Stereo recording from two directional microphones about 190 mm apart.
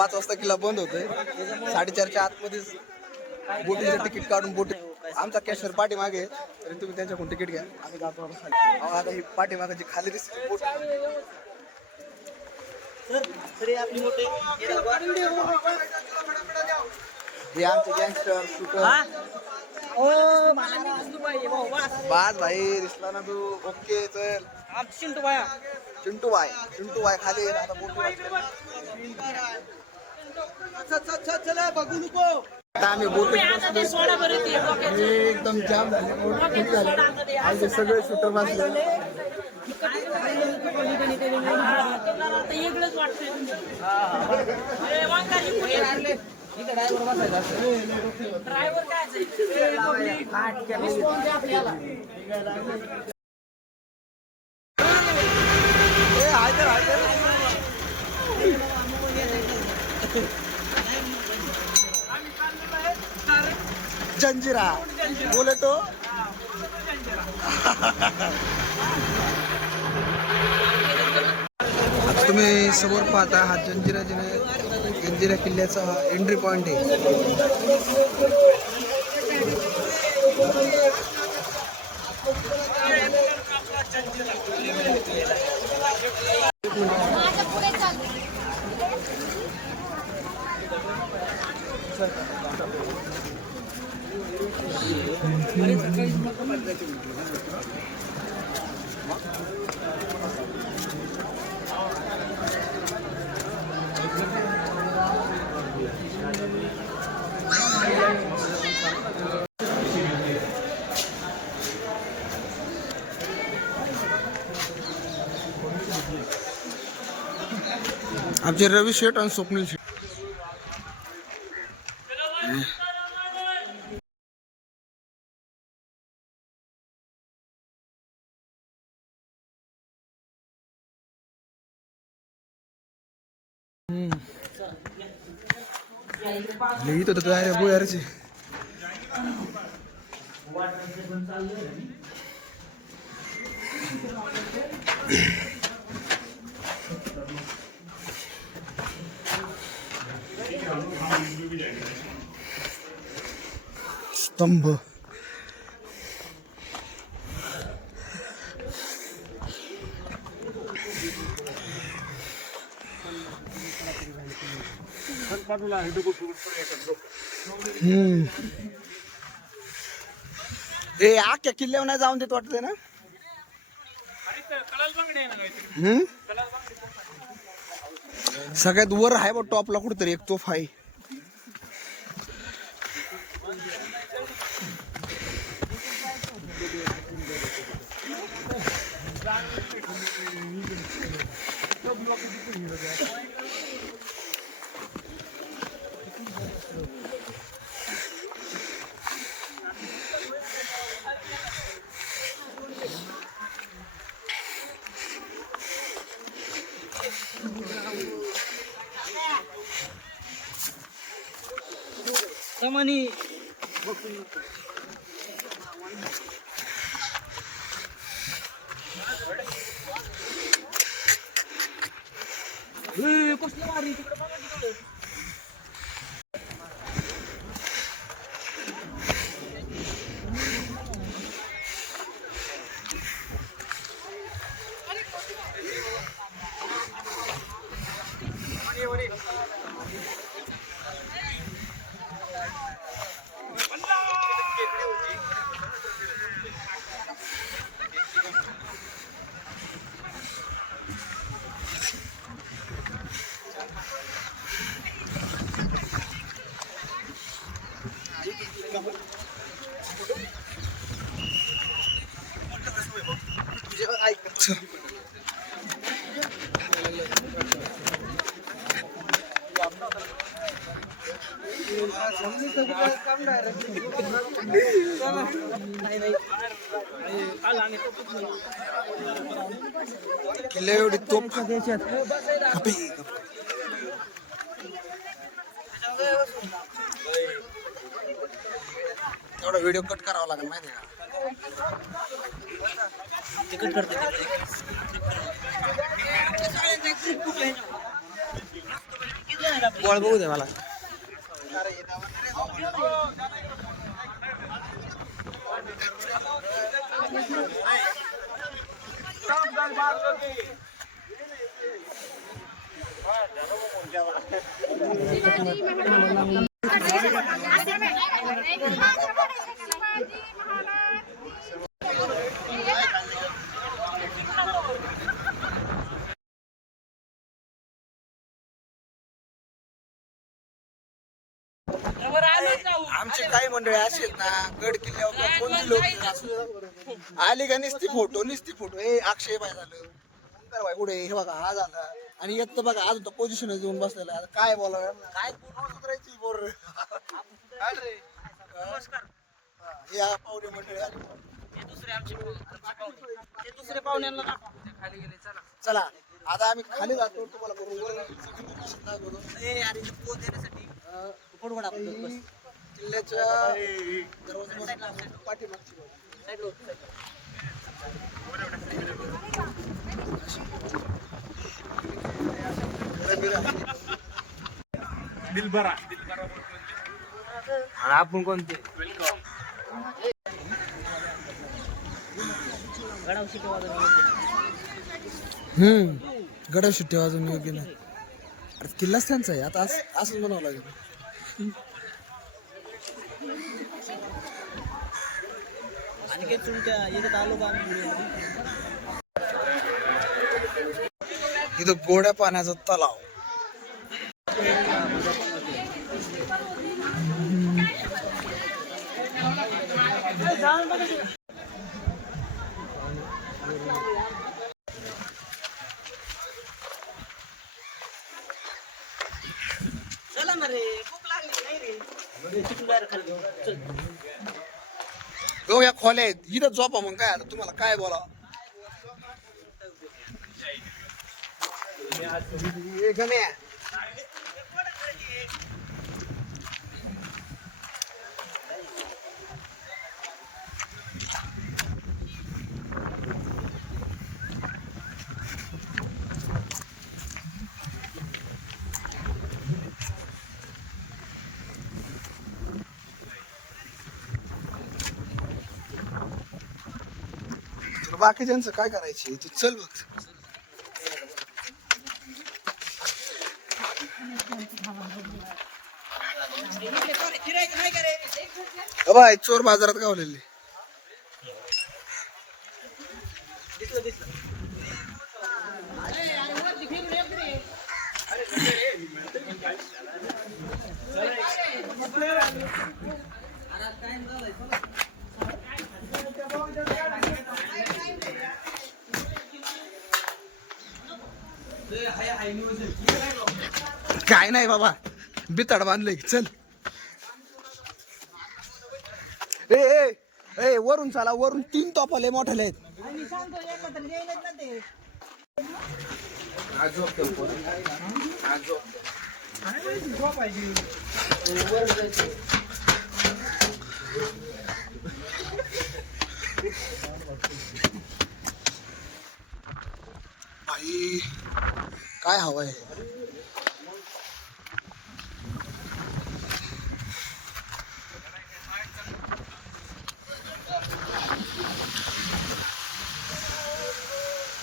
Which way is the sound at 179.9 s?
10° right (ahead or behind).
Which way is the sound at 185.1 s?
10° right (ahead or behind).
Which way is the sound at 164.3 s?
15° right (ahead or behind).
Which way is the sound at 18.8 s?
25° right (ahead or behind).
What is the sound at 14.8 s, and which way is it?
A man's voice, 25° left (ahead or behind).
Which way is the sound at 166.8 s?
20° right (ahead or behind).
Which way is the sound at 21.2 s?
10° right (ahead or behind).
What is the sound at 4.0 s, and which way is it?
Speech, centre (ahead or behind).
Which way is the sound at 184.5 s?
25° right (ahead or behind).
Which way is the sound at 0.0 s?
Centre (ahead or behind).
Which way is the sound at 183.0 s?
10° right (ahead or behind).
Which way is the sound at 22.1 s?
5° left (ahead or behind).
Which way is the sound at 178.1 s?
20° right (ahead or behind).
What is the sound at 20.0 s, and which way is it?
Speech, 65° right (ahead or behind).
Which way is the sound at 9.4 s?
15° left (ahead or behind).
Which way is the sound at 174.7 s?
65° right (ahead or behind).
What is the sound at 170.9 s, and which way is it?
Speech, 5° right (ahead or behind).